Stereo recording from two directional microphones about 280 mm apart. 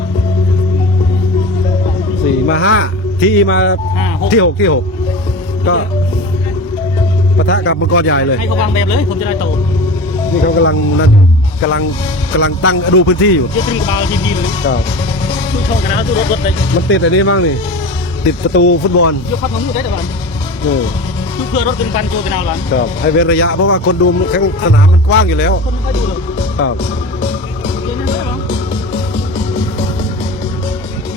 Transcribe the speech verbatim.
สี่มาห้าทีมาที่หกที่หกก็ปะทะกับมังกรใหญ่เลยให้เขาวางแบบเลยผมจะได้โตนี่เขากำลังนั่นกำลังกำลังตั้งดูพื้นที่อยู่จะตีบอลทีมดีเลยครับช่วยชงกันนะตู้รถรถเลยมันติดแต่นี้บ้างนี่ติดประตูฟุตบอลยกพัดมันพูดได้แต่วันเออเพื่อรถเป็นปันโจเป็นเอาหลังครับให้เว้นระยะเพราะว่าคนดูข้างสนามมันกว้างอยู่แล้วคนไม่ดูเลยครับ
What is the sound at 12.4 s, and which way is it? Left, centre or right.
Speech, left.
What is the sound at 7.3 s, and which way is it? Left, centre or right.
Speech, left.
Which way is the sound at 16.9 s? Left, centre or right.
Left.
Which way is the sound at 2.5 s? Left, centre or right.
Left.